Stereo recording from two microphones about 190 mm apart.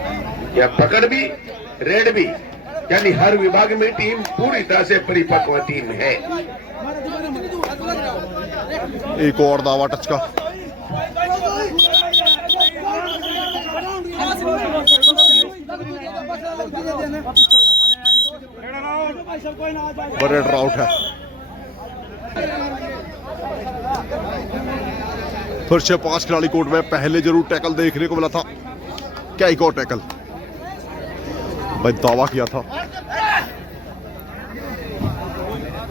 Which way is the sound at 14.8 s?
70° right (ahead or behind).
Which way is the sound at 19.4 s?
45° left (ahead or behind).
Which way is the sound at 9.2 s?
Centre (ahead or behind).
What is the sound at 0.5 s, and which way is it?
A man's voice, 55° left (ahead or behind).